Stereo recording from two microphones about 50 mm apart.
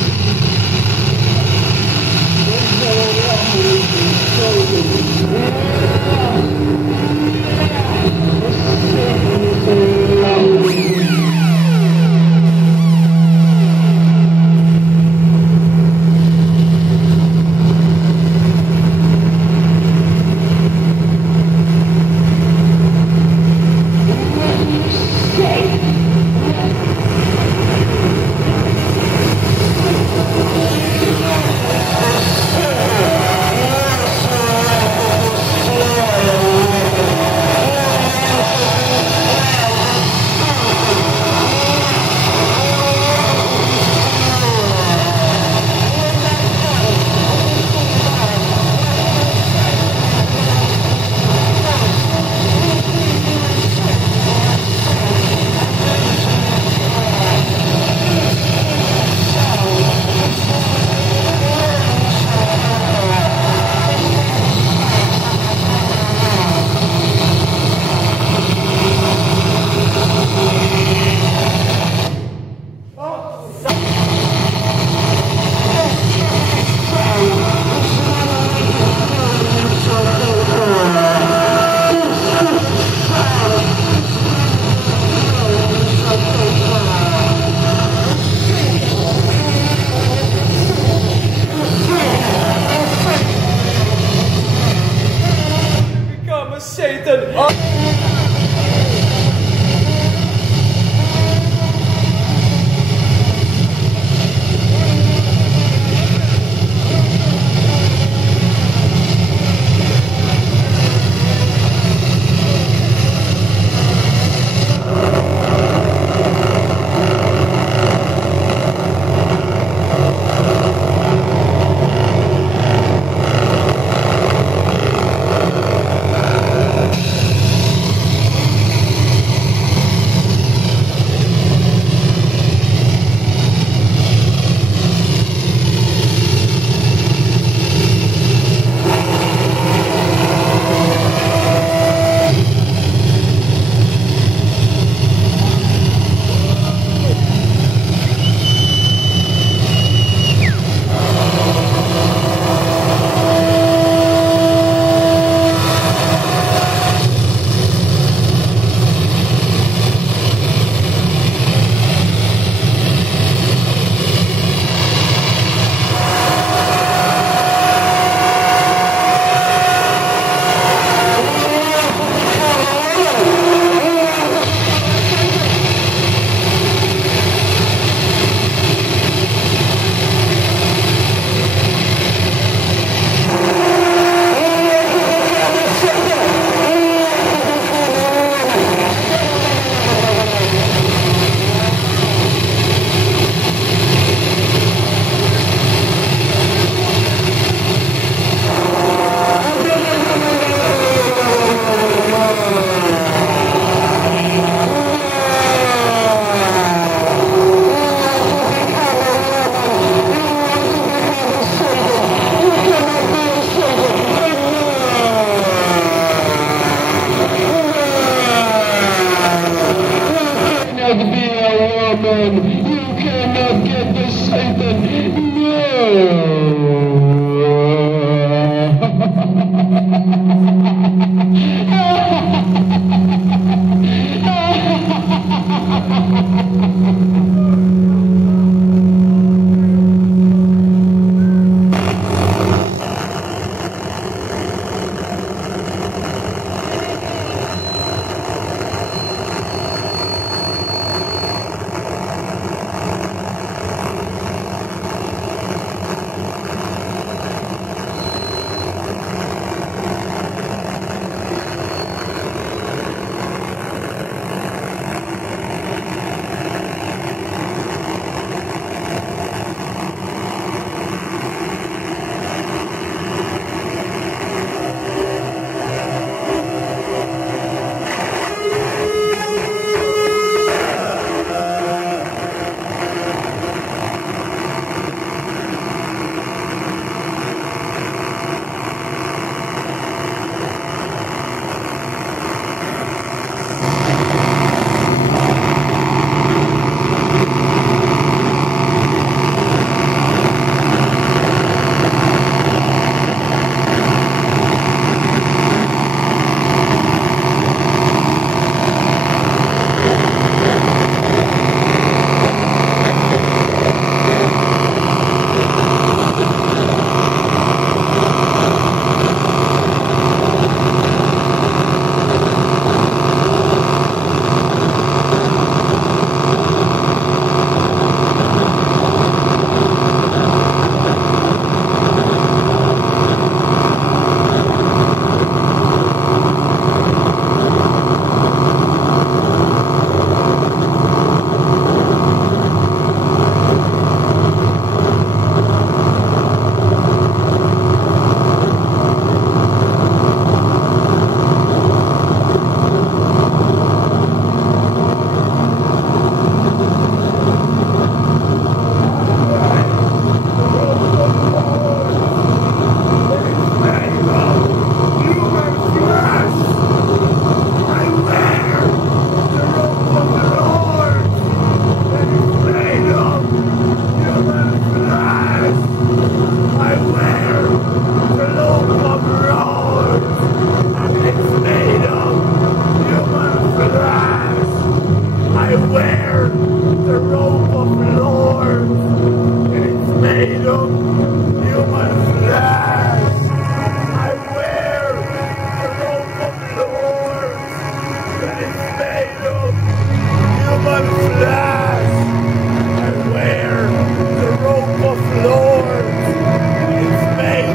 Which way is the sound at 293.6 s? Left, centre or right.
Centre.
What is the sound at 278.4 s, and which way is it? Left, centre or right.
Music, left.